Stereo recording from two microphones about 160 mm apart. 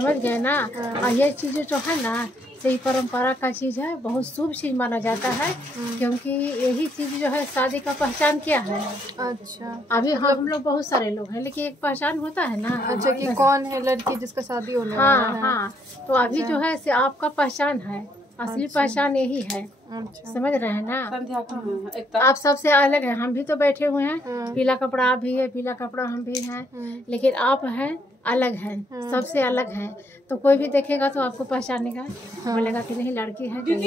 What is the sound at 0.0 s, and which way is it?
A woman's voice, 10° left (ahead or behind).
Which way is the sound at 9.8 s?
15° left (ahead or behind).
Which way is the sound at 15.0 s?
15° left (ahead or behind).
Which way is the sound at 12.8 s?
20° right (ahead or behind).